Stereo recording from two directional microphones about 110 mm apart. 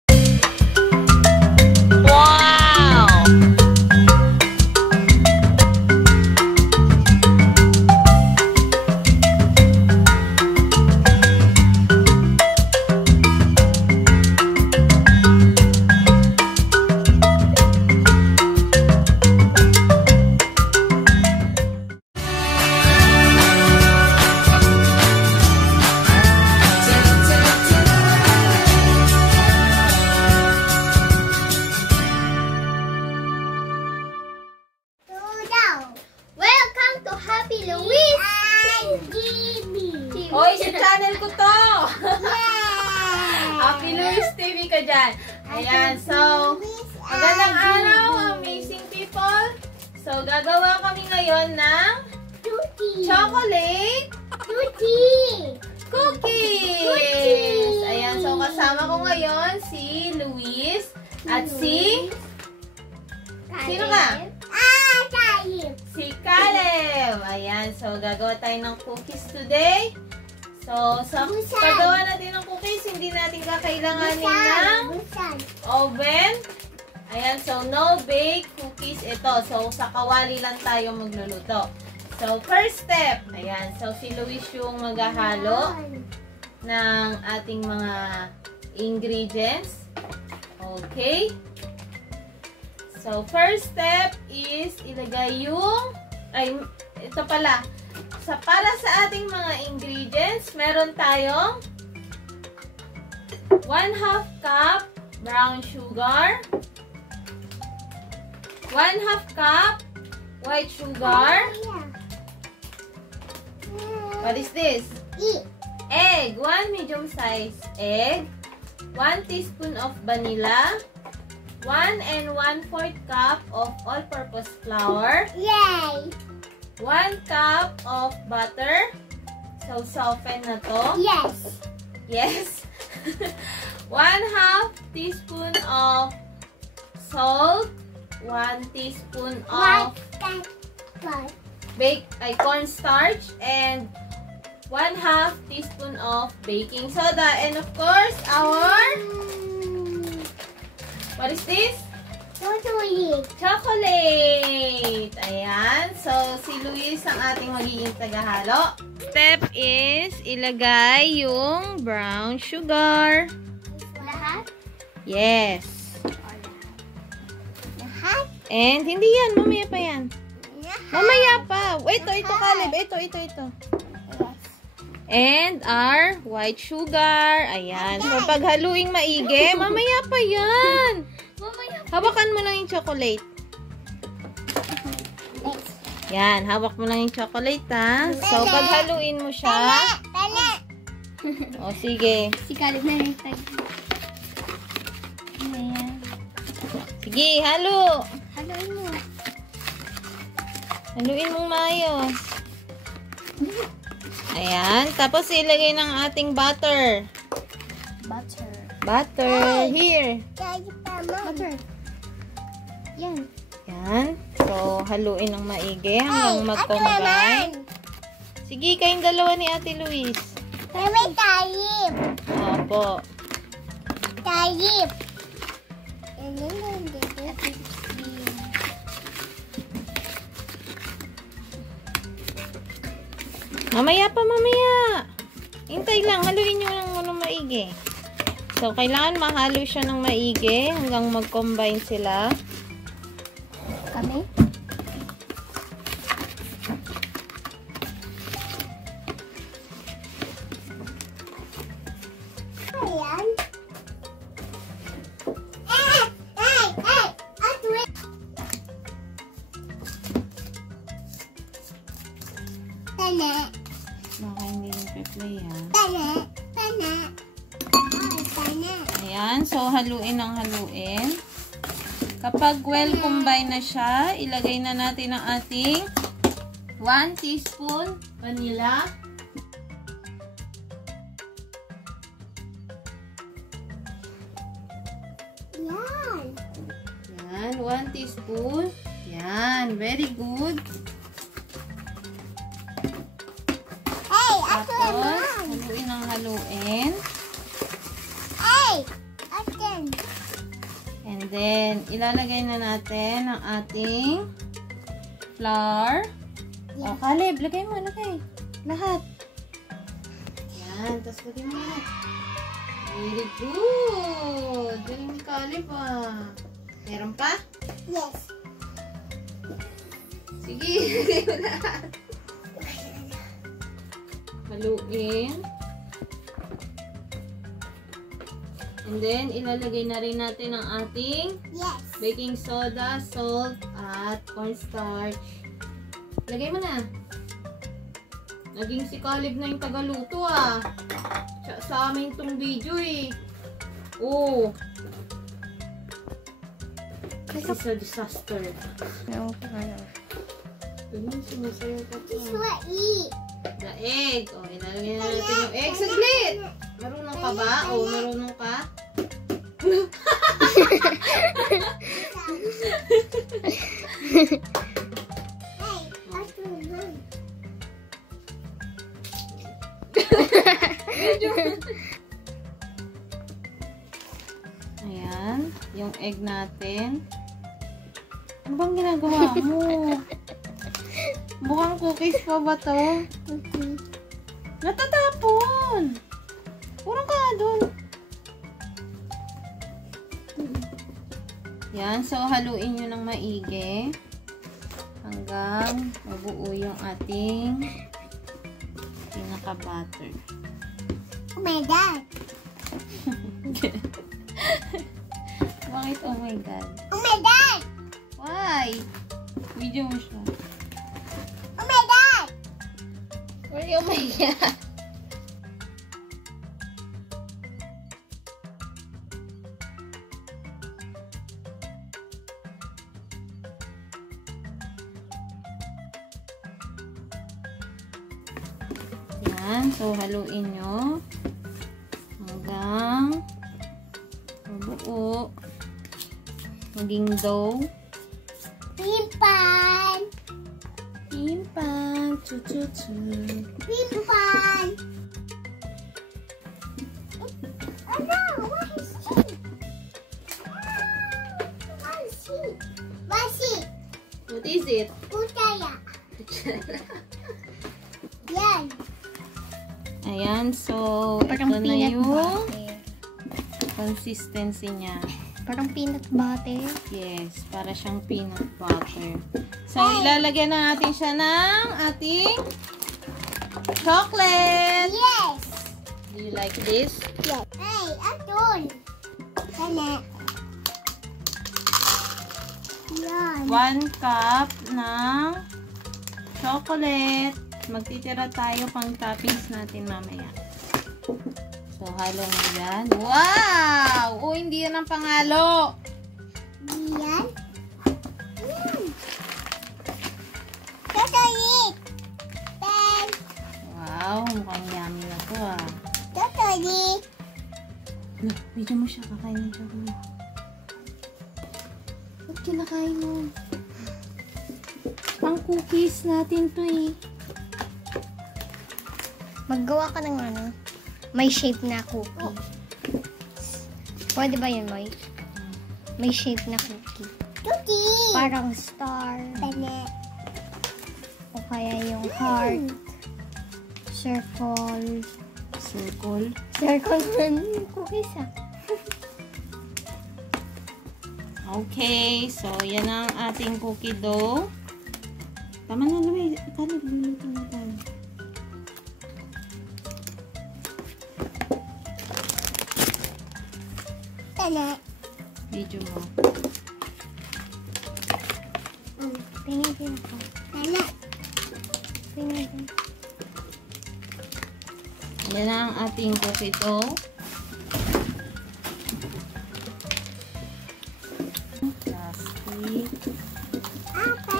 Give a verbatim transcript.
Oy, sa channel ko to! Happy Luis T V ka dyan. Ayan, so, magandang araw, amazing people. So, gagawa kami ngayon ng chocolate cookies. Ayan, so kasama ko ngayon si Luis at si... Sino ka? Si Caleb. Ayan, so gagawa tayo ng cookies today. So, sa paggawa natin ng cookies, hindi natin kakailanganin ng oven. Ayan, so no bake cookies ito. So, sa kawali lang tayo magluluto. So, first step. Ayan, so si Luis yung maghahalo ng ating mga ingredients. Okay. So, first step is ilagay yung, ay, ito pala. Sa para sa ating mga ingredients, meron tayong one half cup brown sugar, one half cup white sugar. What is this? Egg. One medium size egg, one teaspoon of vanilla, one and one fourth cup of all-purpose flour. Yay! one cup of butter. So, soften na to. Yes. Yes. one half teaspoon of salt. one teaspoon of bake, ay, cornstarch. And one half teaspoon of baking soda. And of course, our... What is this? Chocolate. Chocolate. Ayan. So, si Luis ang ating magiging tagahalo. Step is, ilagay yung brown sugar. Lahat? Yes. Lahat? And, hindi yan. Mamaya pa yan. Mamaya pa. Ito, ito, Caleb. Ito, ito, ito. And our white sugar. Ayan. So, paghaluing maigi, mamaya pa yan. Hawakan mo lang yung chocolate. Yan, hawak mo lang yung chocolate, ha? So, paghaluin mo siya. O, sige. Si Caleb na yung tag. Sige, halo. Haluin mo. Haluin mong maayos. Ayan. Tapos, ilagay ng ating butter. Butter. Butter. Here. Butter. Yan. Yan. So, haluin ng maigi hanggang mag-combine. Sige, kayong dalawa ni Ate Luis. May talim. Opo. Talim. Mamaya pa, mamaya. Hintay lang. Haluin nyo lang muna maigi. So, kailangan mahalo siya ng maigi hanggang mag-combine sila. Kami? Ayan. Eh! Eh! Eh! Tana. Baka hindi nag-play, ha? Tana. Tana. Ayan. So, haluin ang haluin. Kapag well combine na siya, ilagay na natin ang ating one teaspoon vanilla. Yan. Yan. one teaspoon. Yan. Very good. Tapos, haluin ang haluin. Ay! Atin! And then, ilalagay na natin ang ating flour. Yes. O, Caleb, lagay mo, lagay. Lahat. Yan, tapos lagay mo lahat. Very good! Galing ni Caleb ah. Meron pa? Yes. Sige, lagay mo lahat. Haluin. And then, ilalagay na rin natin ang ating yes. baking soda, salt, at cornstarch. Lagay mo na. Naging si Caleb na yung tagaluto ah. Sa amin itong video eh. Oh. This is a disaster. No, no. Ganun, sinasayaw ka ito. This will eat. The egg. O, ilalagay na natin yung egg. Saglit! Marunong ka ba? O, marunong ka? Ayan. Yung egg natin. Ano bang ginagawa mo? Mukhang cookies pa ba to? Okay. Natatapon! Purang ka doon. Yan. So, haluin nyo ng maigi. Hanggang mabuo yung ating pinaka-butter. Oh my God! Bakit oh my God? Oh my God! Why? Video mo siya. Oh my God! Why oh my God? Yan. So, haluin nyo hanggang mabuo. Maging dough. Pimpan! Pimpan! Chu-chu-chu! Pimpan! Oh no! What is she? What is she? What is she? What is it? Kutsara. Yan. Ayan. So, parang ito na yung butter. Consistency niya. Parang peanut butter. Yes, para siyang peanut butter. So, hey. Ilalagyan na natin siya ng ating chocolate. Yes. Do you like this? Yes. Hey, atun. Kana. Yan. One cup ng chocolate. Magtitira tayo pang toppings natin mamaya. So, halo mo yan. Wow! O, hindi yan ang pangalo. Yan. Yan. Chocolate. Then. Wow, mukhang yummy na to ah. Chocolate. Look, video mo siya. Kakain ng chocolate. Ba't kinakain mo? Pang cookies natin to eh. Maggawa ka ng ano? May shape na cookie. Pwede ba yun, boy? May shape na cookie. Cookie! Parang star. Bene. O kaya yung heart. Circle. Circle? Circle man yung cookies ah. Okay. So, yan ang ating cookie dough. Tama na, Louie. Kali, luluto na tayo. Video mo. Mm, tingin ko. Tala. Tingin ko. Yan ang ating cookie dough. Plastic.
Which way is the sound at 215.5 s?
20° right (ahead or behind).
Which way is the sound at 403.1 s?
15° right (ahead or behind).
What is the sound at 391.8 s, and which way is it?
Speech, 10° right (ahead or behind).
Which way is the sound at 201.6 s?
Centre (ahead or behind).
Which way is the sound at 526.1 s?
5° left (ahead or behind).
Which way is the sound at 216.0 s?
5° right (ahead or behind).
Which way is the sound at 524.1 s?
Centre (ahead or behind).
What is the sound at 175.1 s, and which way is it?
A woman's voice, 15° left (ahead or behind).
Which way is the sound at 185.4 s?
35° right (ahead or behind).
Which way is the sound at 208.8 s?
25° right (ahead or behind).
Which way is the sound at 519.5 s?
Centre (ahead or behind).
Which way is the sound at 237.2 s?
10° left (ahead or behind).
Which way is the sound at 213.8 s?
20° right (ahead or behind).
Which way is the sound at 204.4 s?
5° right (ahead or behind).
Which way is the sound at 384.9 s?
20° right (ahead or behind).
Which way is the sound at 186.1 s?
10° left (ahead or behind).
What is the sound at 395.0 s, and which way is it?
Music, 10° right (ahead or behind).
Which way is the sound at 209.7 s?
25° right (ahead or behind).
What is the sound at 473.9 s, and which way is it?
A child's voice, 30° left (ahead or behind).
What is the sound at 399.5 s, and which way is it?
Speech, 10° right (ahead or behind).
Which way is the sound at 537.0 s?
10° left (ahead or behind).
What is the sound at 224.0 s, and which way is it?
A child's voice, centre (ahead or behind).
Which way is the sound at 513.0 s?
10° right (ahead or behind).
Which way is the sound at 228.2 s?
5° left (ahead or behind).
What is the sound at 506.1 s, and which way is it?
Babbling, 55° left (ahead or behind).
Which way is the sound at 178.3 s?
Centre (ahead or behind).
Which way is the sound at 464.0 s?
5° right (ahead or behind).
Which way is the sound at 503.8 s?
10° right (ahead or behind).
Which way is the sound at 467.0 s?
10° right (ahead or behind).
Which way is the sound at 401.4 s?
90° left.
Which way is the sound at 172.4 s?
30° left (ahead or behind).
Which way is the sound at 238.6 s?
5° left (ahead or behind).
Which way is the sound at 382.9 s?
10° left (ahead or behind).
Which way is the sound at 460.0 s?
5° right (ahead or behind).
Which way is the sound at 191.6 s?
5° right (ahead or behind).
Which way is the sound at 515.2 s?
10° right (ahead or behind).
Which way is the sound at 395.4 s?
20° right (ahead or behind).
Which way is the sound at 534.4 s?
15° left (ahead or behind).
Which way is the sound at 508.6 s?
10° right (ahead or behind).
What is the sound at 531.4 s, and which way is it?
A child's voice, 10° left (ahead or behind).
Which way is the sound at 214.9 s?
20° right (ahead or behind).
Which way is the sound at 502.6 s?
55° left (ahead or behind).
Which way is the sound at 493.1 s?
Centre (ahead or behind).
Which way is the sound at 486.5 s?
15° right (ahead or behind).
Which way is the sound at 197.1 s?
Centre (ahead or behind).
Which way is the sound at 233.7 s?
10° left (ahead or behind).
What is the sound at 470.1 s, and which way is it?
Speech, 5° left (ahead or behind).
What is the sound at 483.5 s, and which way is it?
Speech, 15° right (ahead or behind).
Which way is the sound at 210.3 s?
5° right (ahead or behind).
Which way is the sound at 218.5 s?
10° left (ahead or behind).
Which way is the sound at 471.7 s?
30° right (ahead or behind).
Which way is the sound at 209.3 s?
10° right (ahead or behind).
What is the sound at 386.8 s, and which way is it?
Music, 5° right (ahead or behind).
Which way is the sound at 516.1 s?
Centre (ahead or behind).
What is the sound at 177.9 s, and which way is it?
Speech, 20° right (ahead or behind).